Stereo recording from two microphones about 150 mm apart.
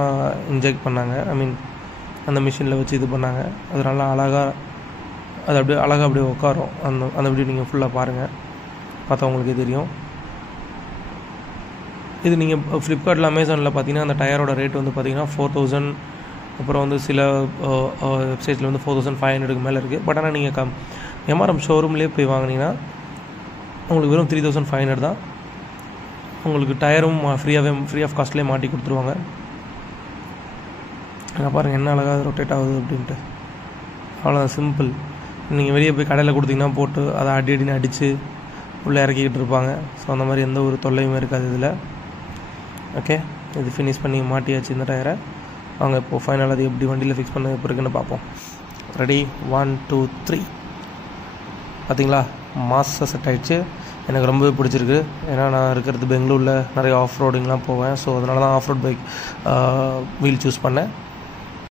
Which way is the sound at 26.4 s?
5° right (ahead or behind).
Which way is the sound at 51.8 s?
20° left (ahead or behind).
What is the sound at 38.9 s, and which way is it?
A man's voice, 15° left (ahead or behind).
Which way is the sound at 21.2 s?
5° left (ahead or behind).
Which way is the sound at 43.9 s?
10° left (ahead or behind).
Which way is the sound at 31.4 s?
15° left (ahead or behind).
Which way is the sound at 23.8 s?
10° left (ahead or behind).